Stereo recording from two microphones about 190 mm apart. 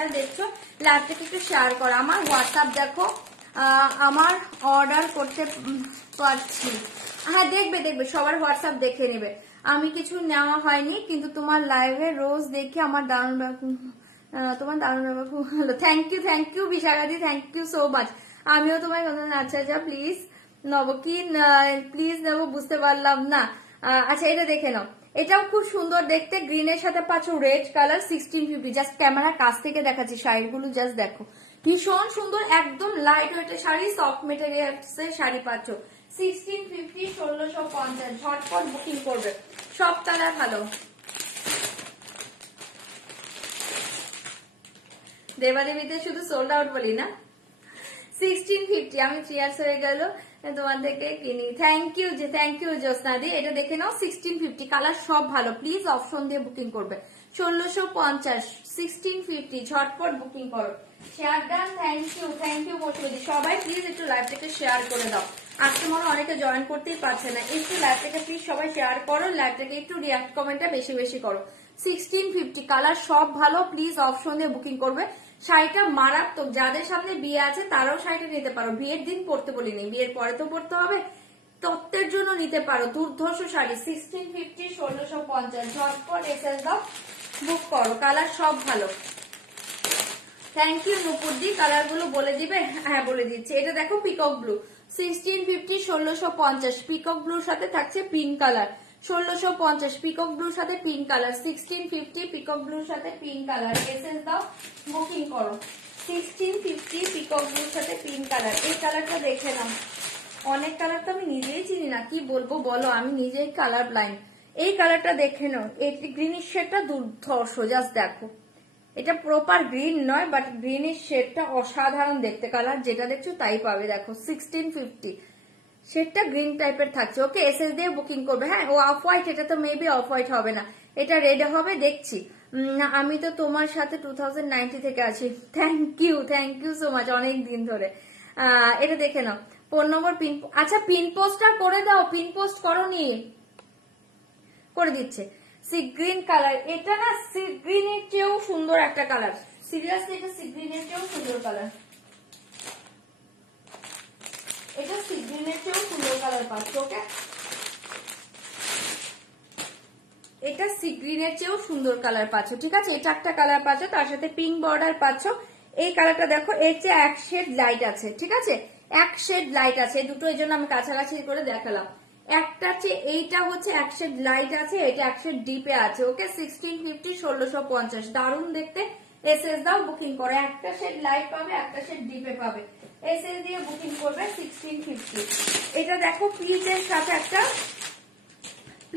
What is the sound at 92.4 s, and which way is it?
A woman's voice, 10° right (ahead or behind).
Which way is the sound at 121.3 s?
15° right (ahead or behind).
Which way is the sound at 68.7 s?
15° right (ahead or behind).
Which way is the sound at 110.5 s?
10° right (ahead or behind).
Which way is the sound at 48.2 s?
15° right (ahead or behind).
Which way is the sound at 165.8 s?
10° right (ahead or behind).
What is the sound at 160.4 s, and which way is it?
A woman's voice, 15° right (ahead or behind).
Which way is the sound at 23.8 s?
15° right (ahead or behind).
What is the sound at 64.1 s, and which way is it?
A woman's voice, 15° right (ahead or behind).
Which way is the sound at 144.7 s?
15° right (ahead or behind).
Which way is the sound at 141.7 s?
20° right (ahead or behind).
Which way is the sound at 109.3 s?
10° right (ahead or behind).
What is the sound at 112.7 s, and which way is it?
A woman's voice, 20° right (ahead or behind).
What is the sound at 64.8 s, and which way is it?
Speech, centre (ahead or behind).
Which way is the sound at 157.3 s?
Centre (ahead or behind).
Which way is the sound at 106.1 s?
15° right (ahead or behind).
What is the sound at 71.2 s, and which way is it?
A woman's voice, 15° right (ahead or behind).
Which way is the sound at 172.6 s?
15° right (ahead or behind).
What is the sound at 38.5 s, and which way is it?
A woman's voice, 15° right (ahead or behind).